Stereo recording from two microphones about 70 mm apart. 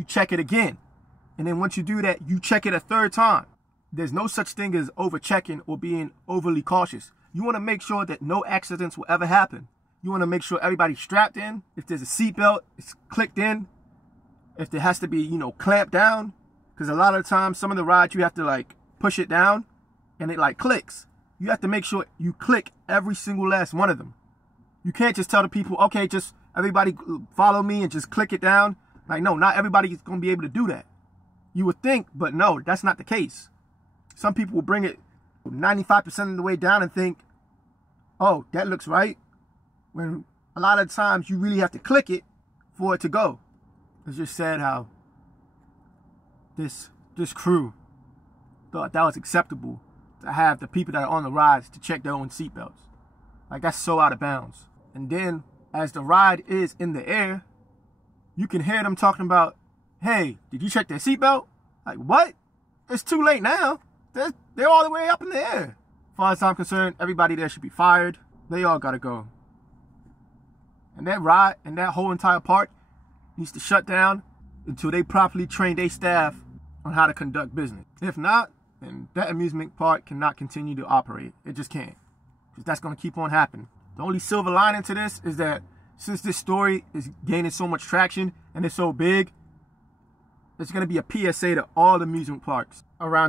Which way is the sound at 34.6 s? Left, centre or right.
Centre.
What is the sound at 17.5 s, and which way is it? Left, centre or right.
Speech, left.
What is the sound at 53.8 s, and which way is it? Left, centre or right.
Speech, centre.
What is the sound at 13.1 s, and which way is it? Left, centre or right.
Speech, centre.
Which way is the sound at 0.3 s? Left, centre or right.
Centre.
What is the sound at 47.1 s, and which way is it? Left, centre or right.
Speech, centre.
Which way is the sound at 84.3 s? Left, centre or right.
Centre.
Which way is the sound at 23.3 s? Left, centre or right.
Centre.